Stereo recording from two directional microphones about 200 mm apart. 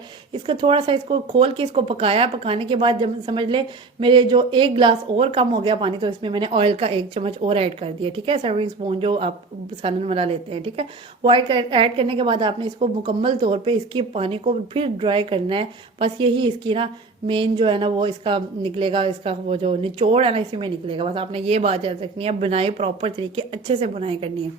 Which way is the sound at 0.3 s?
25° right (ahead or behind).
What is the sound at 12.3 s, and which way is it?
Speech, 25° right (ahead or behind).